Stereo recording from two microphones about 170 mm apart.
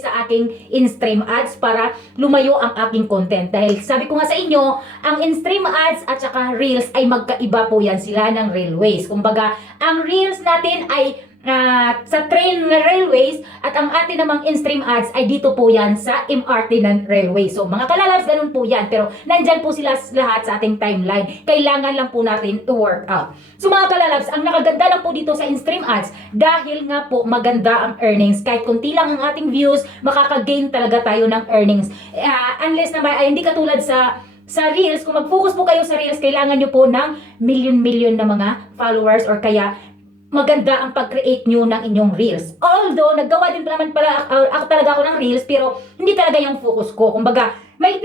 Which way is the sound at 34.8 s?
10° right (ahead or behind).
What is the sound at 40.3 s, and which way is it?
A woman's voice, 10° right (ahead or behind).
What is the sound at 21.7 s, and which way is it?
A woman's voice, 10° right (ahead or behind).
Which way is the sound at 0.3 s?
10° right (ahead or behind).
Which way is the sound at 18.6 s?
10° right (ahead or behind).